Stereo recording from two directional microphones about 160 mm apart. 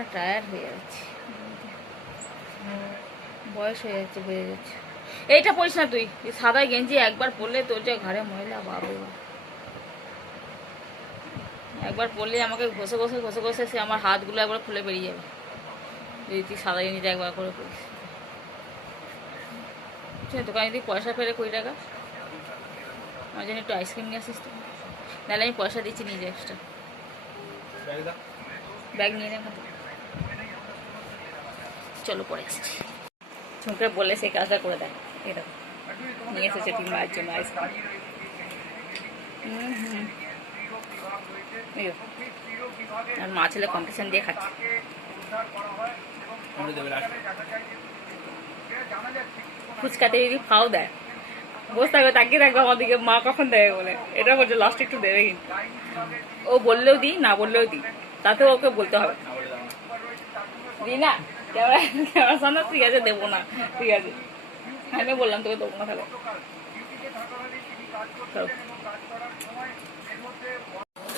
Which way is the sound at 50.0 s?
15° right (ahead or behind).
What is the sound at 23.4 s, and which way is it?
Speech, centre (ahead or behind).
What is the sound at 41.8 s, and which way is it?
Speech, 15° right (ahead or behind).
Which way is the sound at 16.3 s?
5° right (ahead or behind).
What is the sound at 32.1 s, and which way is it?
Speech, 5° right (ahead or behind).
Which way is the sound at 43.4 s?
10° right (ahead or behind).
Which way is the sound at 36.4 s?
25° right (ahead or behind).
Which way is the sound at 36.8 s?
10° right (ahead or behind).